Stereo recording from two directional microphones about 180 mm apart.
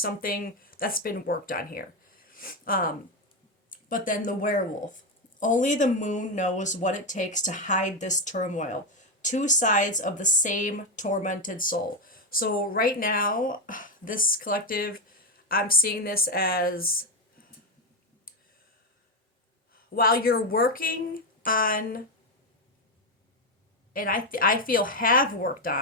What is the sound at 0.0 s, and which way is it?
Speech, 55° left (ahead or behind).